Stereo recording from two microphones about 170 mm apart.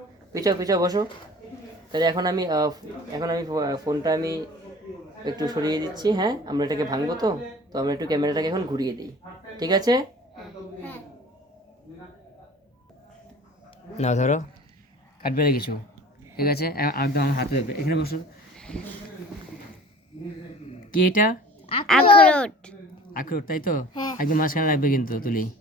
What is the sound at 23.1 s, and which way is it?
Speech, 55° left (ahead or behind).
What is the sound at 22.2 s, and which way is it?
Speech, 5° left (ahead or behind).